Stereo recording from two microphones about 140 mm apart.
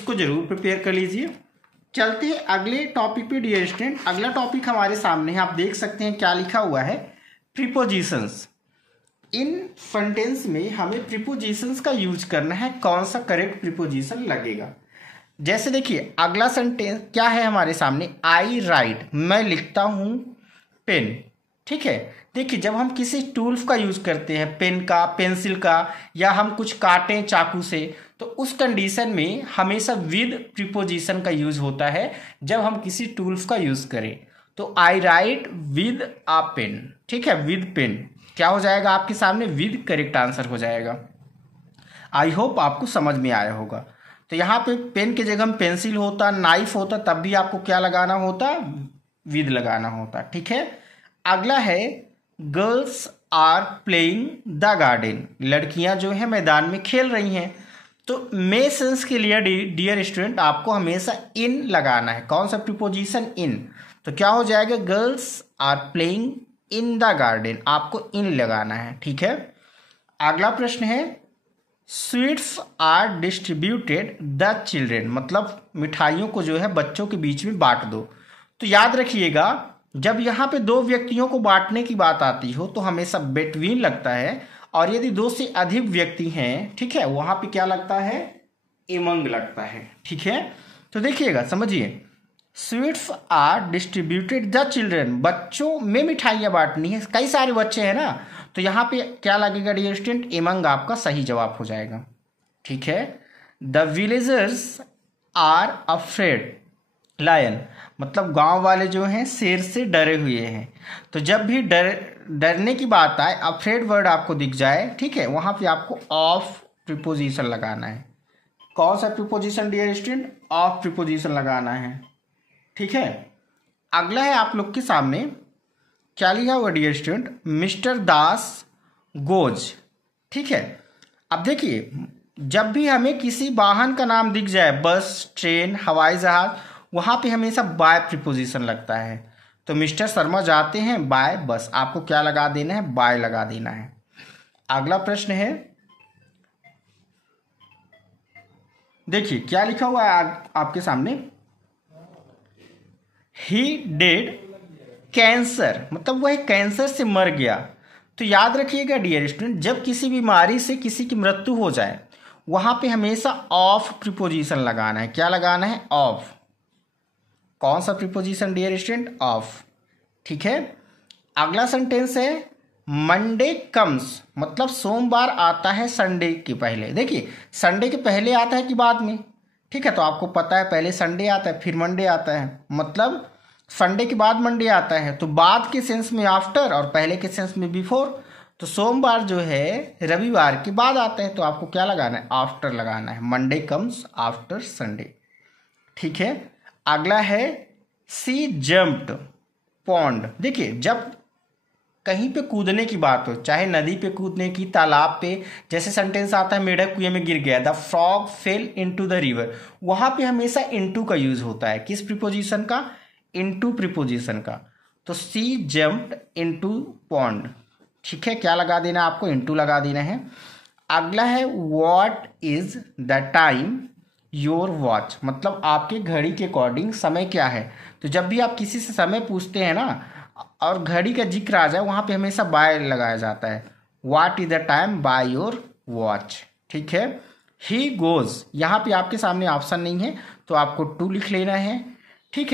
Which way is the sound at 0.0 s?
Centre (ahead or behind).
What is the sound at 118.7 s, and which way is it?
Speech, 20° left (ahead or behind).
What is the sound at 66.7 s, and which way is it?
A man's voice, centre (ahead or behind).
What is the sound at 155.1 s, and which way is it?
A woman's voice, centre (ahead or behind).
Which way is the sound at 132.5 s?
Centre (ahead or behind).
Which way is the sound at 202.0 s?
Centre (ahead or behind).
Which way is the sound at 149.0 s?
10° left (ahead or behind).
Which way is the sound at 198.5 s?
5° right (ahead or behind).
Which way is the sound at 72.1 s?
5° left (ahead or behind).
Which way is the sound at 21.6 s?
Centre (ahead or behind).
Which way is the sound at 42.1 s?
Centre (ahead or behind).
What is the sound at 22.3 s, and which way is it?
Speech, centre (ahead or behind).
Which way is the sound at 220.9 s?
5° left (ahead or behind).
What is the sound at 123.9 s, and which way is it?
Speech, centre (ahead or behind).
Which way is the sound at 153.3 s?
Centre (ahead or behind).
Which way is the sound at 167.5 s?
5° left (ahead or behind).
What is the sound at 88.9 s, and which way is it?
A woman's voice, 10° left (ahead or behind).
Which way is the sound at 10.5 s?
15° left (ahead or behind).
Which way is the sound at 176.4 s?
Centre (ahead or behind).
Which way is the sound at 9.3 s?
Centre (ahead or behind).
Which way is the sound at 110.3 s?
5° right (ahead or behind).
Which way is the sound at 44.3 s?
Centre (ahead or behind).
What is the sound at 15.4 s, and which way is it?
A woman's voice, centre (ahead or behind).